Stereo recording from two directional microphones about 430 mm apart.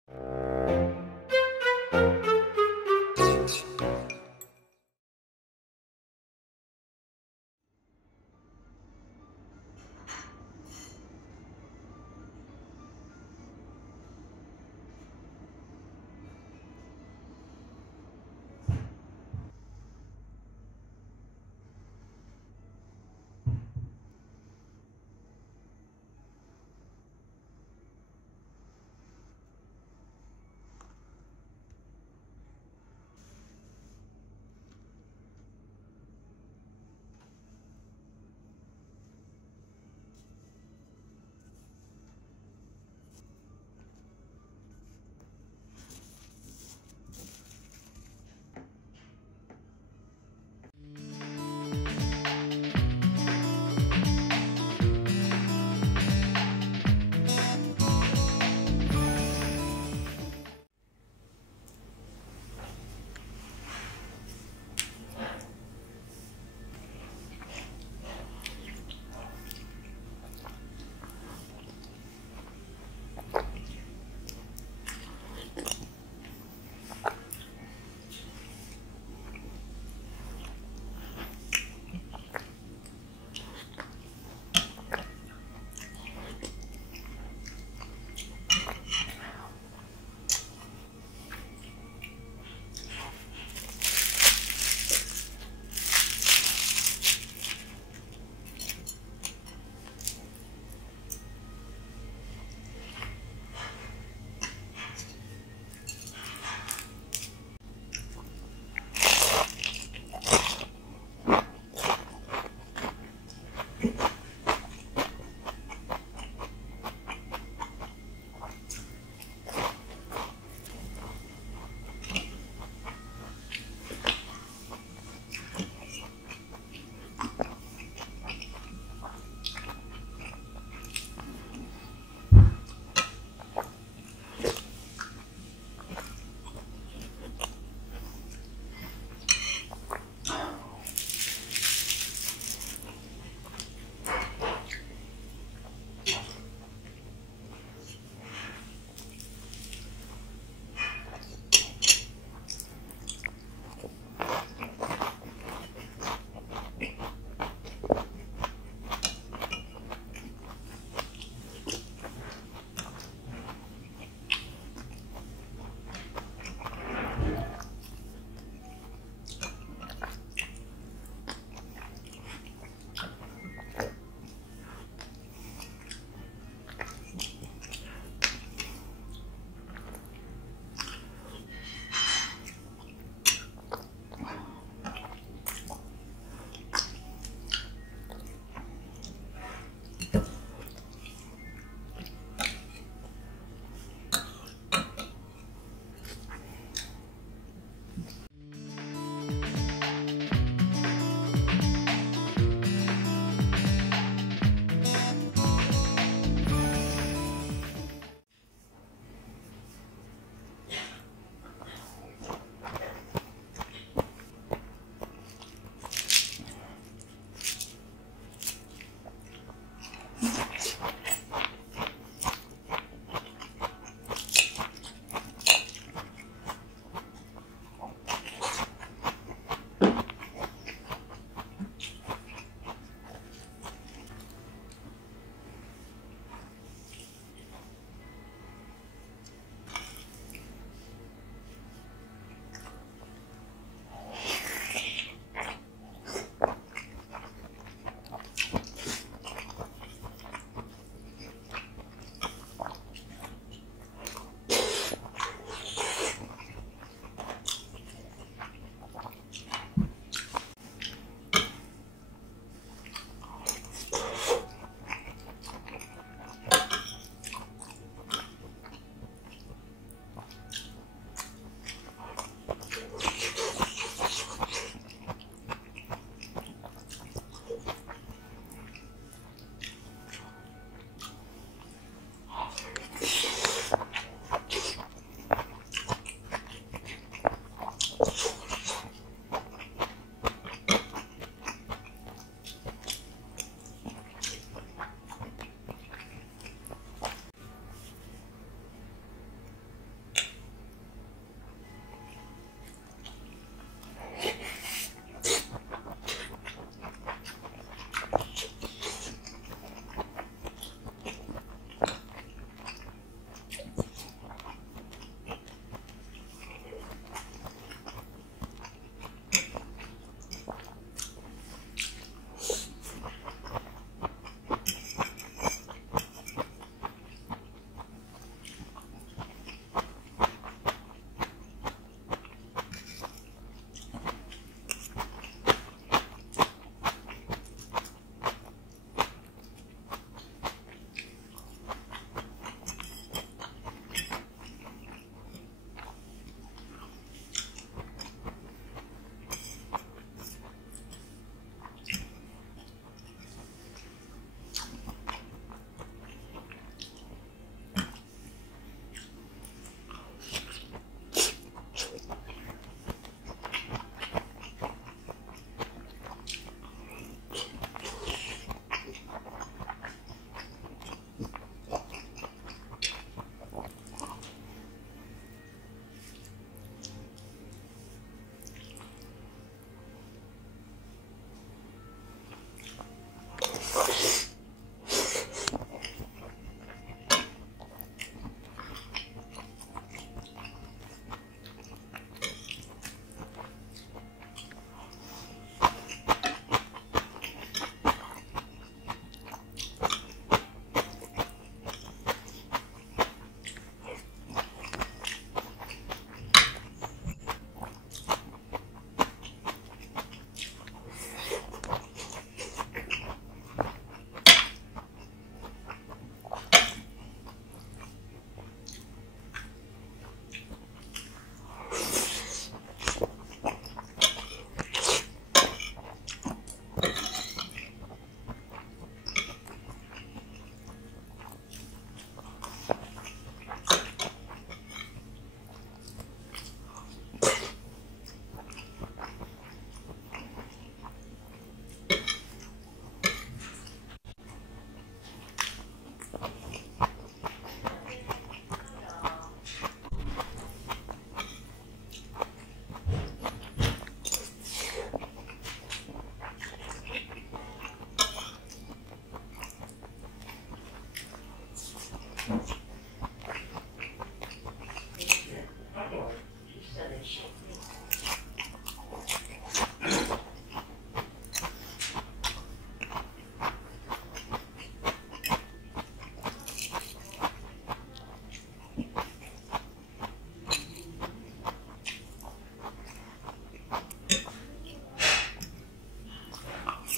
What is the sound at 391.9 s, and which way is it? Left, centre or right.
Biting, centre.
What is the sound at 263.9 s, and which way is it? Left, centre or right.
Filing, centre.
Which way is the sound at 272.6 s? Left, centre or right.
Centre.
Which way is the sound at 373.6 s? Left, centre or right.
Centre.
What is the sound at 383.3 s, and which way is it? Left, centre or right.
Sneeze, centre.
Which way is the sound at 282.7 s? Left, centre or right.
Centre.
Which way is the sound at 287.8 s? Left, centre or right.
Centre.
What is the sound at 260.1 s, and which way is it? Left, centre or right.
Squish, centre.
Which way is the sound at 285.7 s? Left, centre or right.
Centre.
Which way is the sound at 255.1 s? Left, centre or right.
Centre.